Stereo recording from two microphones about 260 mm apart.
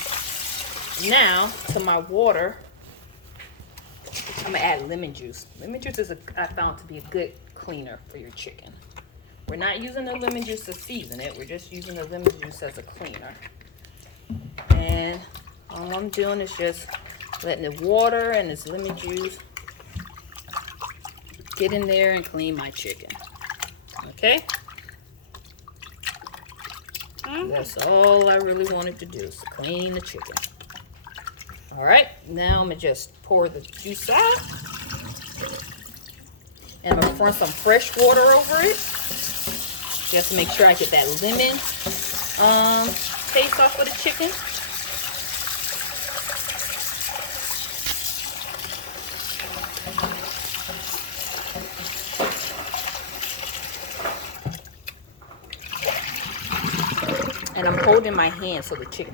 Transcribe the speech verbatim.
Now to my water, I'm gonna add lemon juice. Lemon juice is a, I found to be a good cleaner for your chicken. We're not using the lemon juice to season it. We're just using the lemon juice as a cleaner. And all I'm doing is just letting the water and this lemon juice get in there and clean my chicken. Okay? That's all I really wanted to do, is to clean the chicken. All right, now I'm gonna just pour the juice out. And I'm gonna pour some fresh water over it, just to make sure I get that lemon um, taste off of the chicken. And I'm holding my hand so the chicken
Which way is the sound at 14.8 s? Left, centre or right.
Left.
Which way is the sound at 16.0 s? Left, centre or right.
Left.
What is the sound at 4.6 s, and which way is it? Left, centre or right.
Speech, left.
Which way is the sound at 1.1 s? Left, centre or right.
Left.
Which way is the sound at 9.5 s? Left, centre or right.
Left.